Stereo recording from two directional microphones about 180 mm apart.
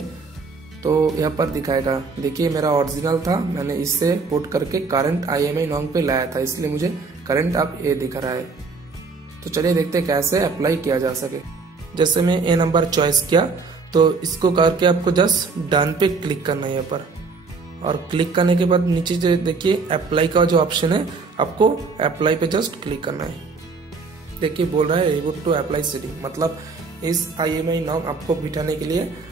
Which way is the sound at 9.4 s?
15° right (ahead or behind).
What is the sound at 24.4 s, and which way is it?
Speech, 30° right (ahead or behind).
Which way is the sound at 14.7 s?
25° right (ahead or behind).